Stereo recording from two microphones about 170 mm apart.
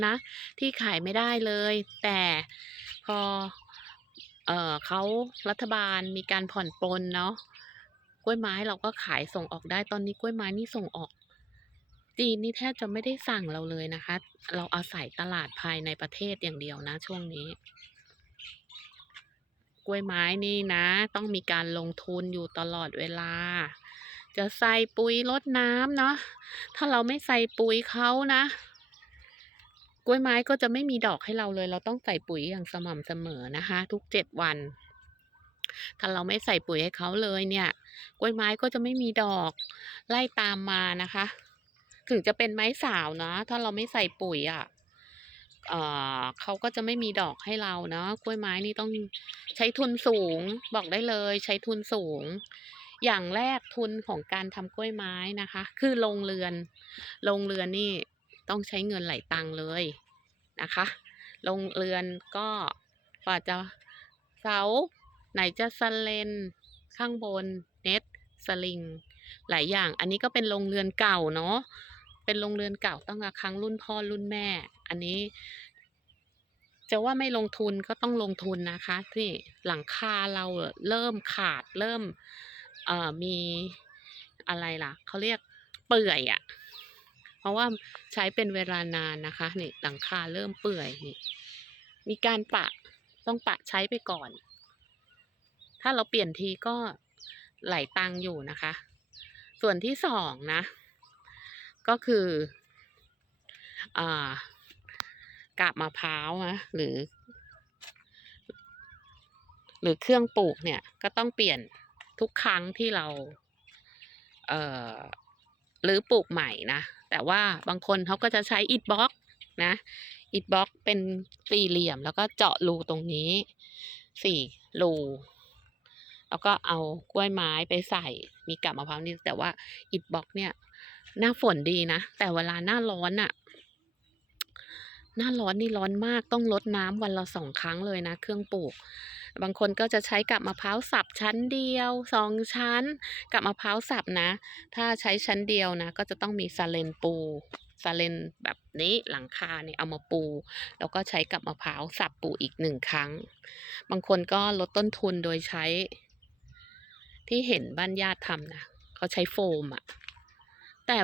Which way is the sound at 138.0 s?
10° left (ahead or behind).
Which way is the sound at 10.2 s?
Centre (ahead or behind).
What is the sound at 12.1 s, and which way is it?
A woman's voice, 10° left (ahead or behind).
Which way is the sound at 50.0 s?
10° left (ahead or behind).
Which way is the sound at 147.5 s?
15° left (ahead or behind).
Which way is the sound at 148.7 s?
Centre (ahead or behind).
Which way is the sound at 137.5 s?
15° left (ahead or behind).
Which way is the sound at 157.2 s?
5° left (ahead or behind).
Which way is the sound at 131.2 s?
5° left (ahead or behind).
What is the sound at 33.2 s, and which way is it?
Speech, 20° right (ahead or behind).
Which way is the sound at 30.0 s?
Centre (ahead or behind).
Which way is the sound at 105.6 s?
5° left (ahead or behind).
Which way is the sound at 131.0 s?
10° right (ahead or behind).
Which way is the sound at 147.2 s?
10° right (ahead or behind).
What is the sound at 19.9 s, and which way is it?
Speech, 5° left (ahead or behind).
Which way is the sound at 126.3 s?
5° left (ahead or behind).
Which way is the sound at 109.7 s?
15° left (ahead or behind).